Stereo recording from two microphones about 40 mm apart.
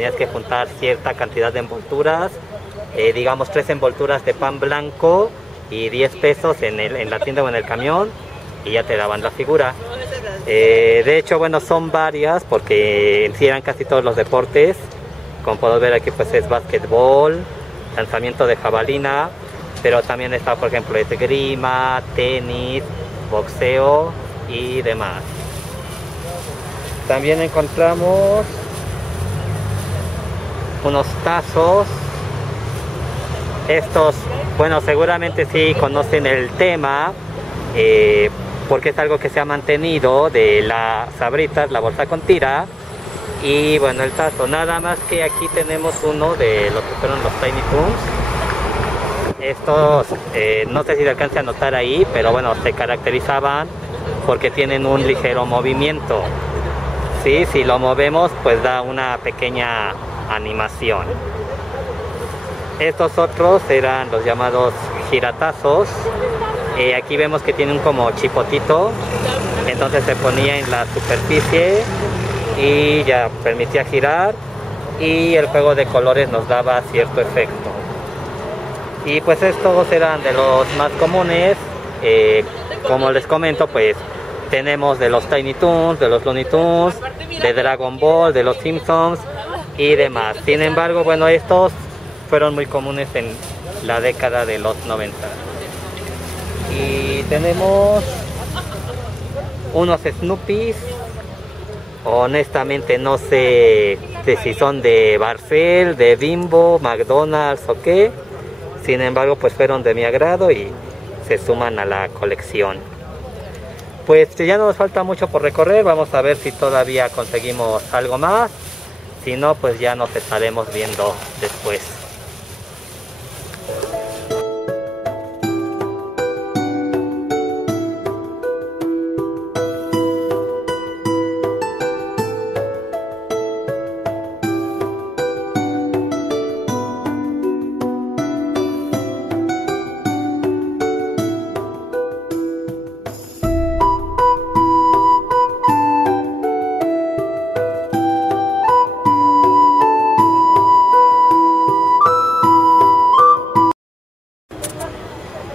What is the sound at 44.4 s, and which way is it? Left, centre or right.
Speech, centre.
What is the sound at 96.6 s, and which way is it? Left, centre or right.
Speech, centre.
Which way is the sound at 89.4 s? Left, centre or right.
Right.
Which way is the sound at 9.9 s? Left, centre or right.
Centre.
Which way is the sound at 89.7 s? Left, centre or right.
Centre.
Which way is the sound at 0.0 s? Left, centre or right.
Centre.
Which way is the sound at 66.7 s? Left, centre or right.
Centre.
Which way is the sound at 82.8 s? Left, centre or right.
Centre.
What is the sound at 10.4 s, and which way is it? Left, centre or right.
Speech, centre.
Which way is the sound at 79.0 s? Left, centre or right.
Centre.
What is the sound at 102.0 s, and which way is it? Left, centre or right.
Speech, centre.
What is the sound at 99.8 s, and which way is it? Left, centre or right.
Speech, centre.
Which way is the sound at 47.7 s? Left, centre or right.
Centre.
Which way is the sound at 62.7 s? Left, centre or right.
Centre.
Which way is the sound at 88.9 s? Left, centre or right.
Centre.